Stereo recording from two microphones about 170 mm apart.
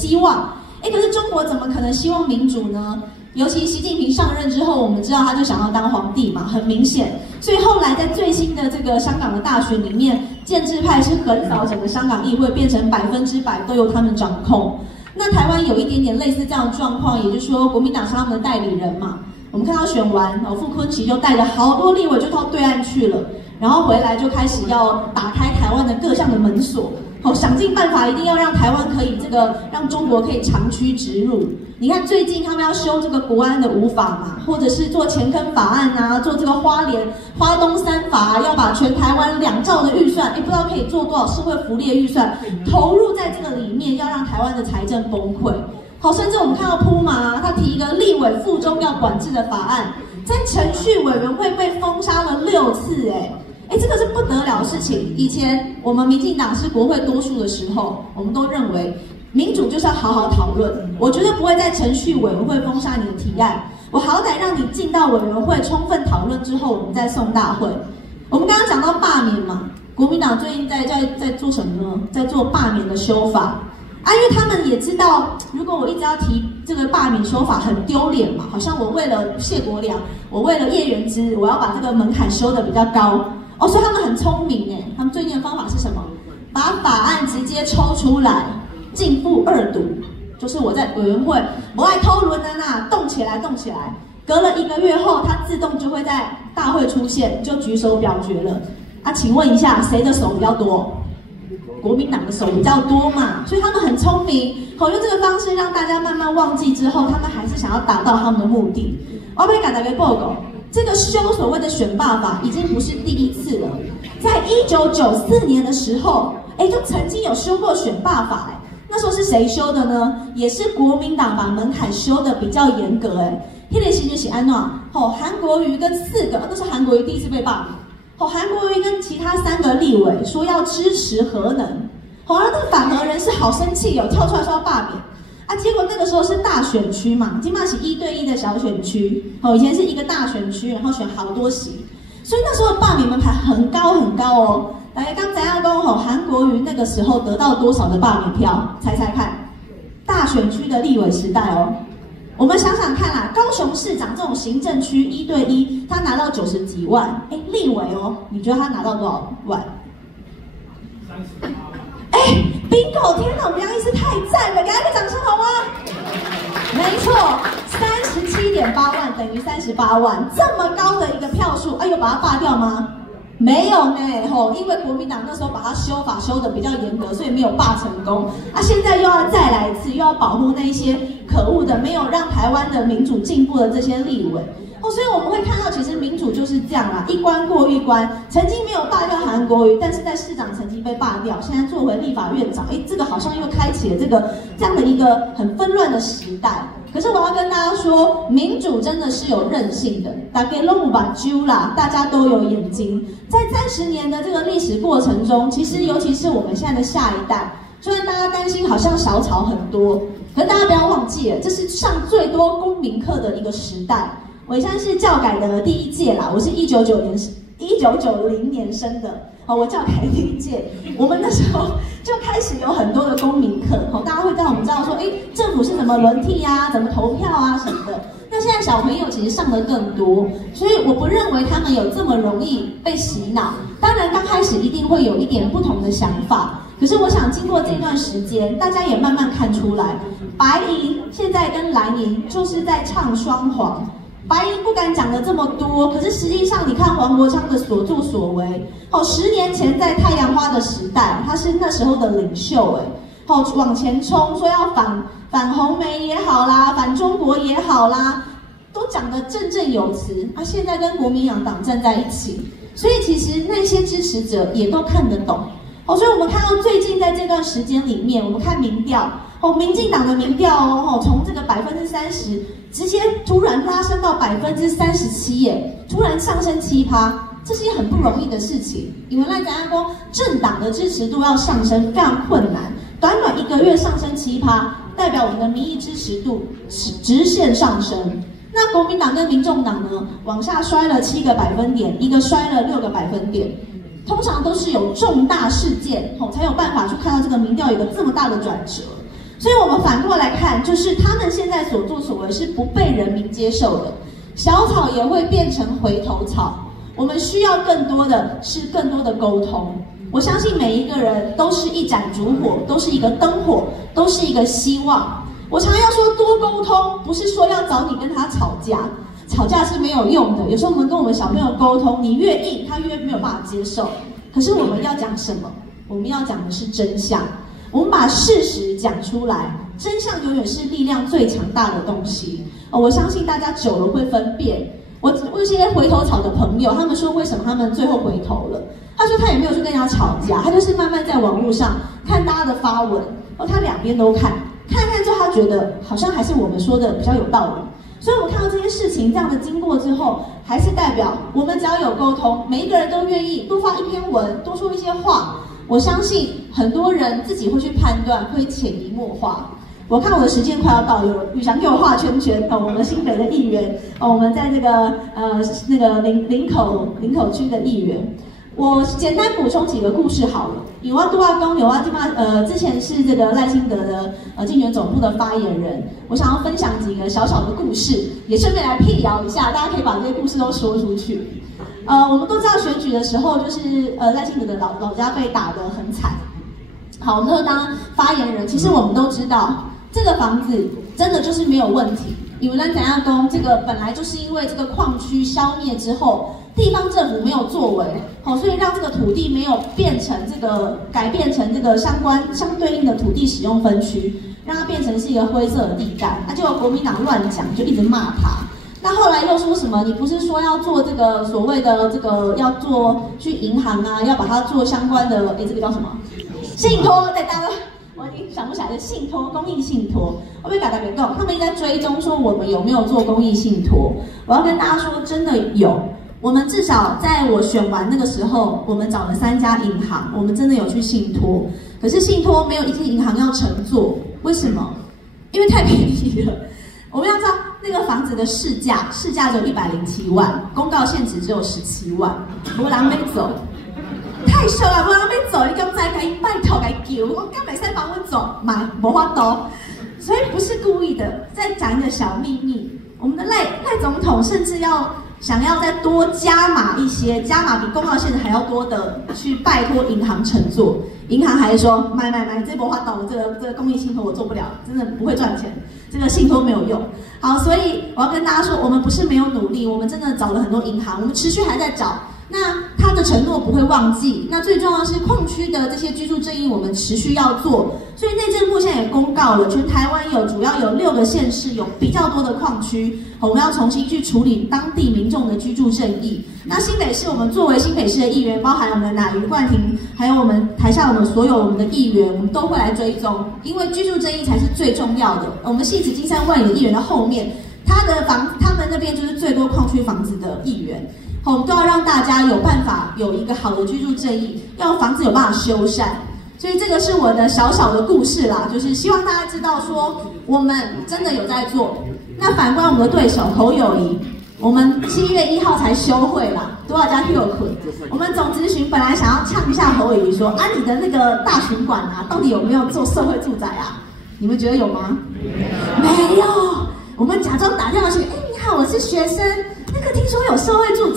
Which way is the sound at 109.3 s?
30° left (ahead or behind).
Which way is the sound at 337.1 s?
30° left (ahead or behind).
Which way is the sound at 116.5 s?
30° left (ahead or behind).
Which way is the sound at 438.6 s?
30° left (ahead or behind).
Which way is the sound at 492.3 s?
30° left (ahead or behind).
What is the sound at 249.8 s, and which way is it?
A woman's voice, 35° left (ahead or behind).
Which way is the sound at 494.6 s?
30° left (ahead or behind).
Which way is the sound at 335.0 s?
30° left (ahead or behind).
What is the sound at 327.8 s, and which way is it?
A woman's voice, 35° left (ahead or behind).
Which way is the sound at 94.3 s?
30° left (ahead or behind).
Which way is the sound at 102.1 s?
30° left (ahead or behind).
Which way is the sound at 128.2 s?
30° left (ahead or behind).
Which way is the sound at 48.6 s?
30° left (ahead or behind).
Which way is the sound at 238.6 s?
35° left (ahead or behind).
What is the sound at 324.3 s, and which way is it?
A woman's voice, 30° left (ahead or behind).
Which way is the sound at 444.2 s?
30° left (ahead or behind).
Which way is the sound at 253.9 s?
35° left (ahead or behind).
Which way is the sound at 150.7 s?
30° left (ahead or behind).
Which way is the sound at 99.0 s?
30° left (ahead or behind).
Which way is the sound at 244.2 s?
35° left (ahead or behind).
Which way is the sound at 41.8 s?
30° left (ahead or behind).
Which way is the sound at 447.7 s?
30° left (ahead or behind).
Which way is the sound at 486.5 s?
30° left (ahead or behind).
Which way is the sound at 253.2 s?
35° left (ahead or behind).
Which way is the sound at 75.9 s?
30° left (ahead or behind).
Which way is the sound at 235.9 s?
35° left (ahead or behind).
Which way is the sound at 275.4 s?
35° left (ahead or behind).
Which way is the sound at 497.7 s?
30° left (ahead or behind).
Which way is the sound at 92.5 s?
30° left (ahead or behind).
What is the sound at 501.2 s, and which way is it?
A woman's voice, 30° left (ahead or behind).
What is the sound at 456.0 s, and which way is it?
A woman's voice, 30° left (ahead or behind).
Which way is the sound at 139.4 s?
30° left (ahead or behind).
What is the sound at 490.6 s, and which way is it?
A woman's voice, 30° left (ahead or behind).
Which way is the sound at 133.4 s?
30° left (ahead or behind).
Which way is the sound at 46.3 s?
30° left (ahead or behind).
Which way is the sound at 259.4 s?
35° left (ahead or behind).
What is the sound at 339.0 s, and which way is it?
A woman's voice, 30° left (ahead or behind).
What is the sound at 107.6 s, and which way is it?
A woman's voice, 30° left (ahead or behind).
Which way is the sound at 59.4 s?
30° left (ahead or behind).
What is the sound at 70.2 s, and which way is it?
A woman's voice, 30° left (ahead or behind).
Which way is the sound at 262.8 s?
35° left (ahead or behind).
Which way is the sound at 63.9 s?
30° left (ahead or behind).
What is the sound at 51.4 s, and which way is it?
A woman's voice, 30° left (ahead or behind).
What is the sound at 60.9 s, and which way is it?
A woman's voice, 30° left (ahead or behind).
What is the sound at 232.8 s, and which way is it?
A woman's voice, 30° left (ahead or behind).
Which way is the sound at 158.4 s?
30° left (ahead or behind).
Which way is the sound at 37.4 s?
30° left (ahead or behind).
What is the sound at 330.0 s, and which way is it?
A woman's voice, 30° left (ahead or behind).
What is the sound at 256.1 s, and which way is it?
A woman's voice, 35° left (ahead or behind).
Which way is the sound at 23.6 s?
30° left (ahead or behind).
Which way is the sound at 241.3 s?
35° left (ahead or behind).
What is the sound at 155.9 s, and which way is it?
A woman's voice, 30° left (ahead or behind).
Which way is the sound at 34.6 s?
30° left (ahead or behind).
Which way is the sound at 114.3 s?
30° left (ahead or behind).